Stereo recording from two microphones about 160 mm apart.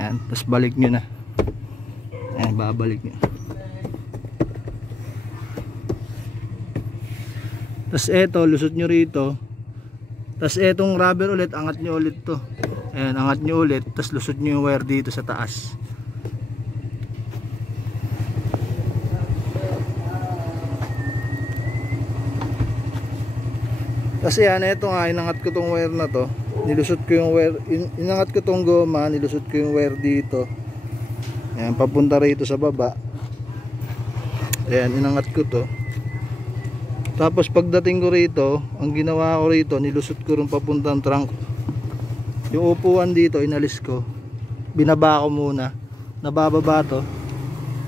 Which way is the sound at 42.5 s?
5° left (ahead or behind).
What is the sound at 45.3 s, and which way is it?
A man's voice, 5° right (ahead or behind).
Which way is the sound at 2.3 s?
75° left (ahead or behind).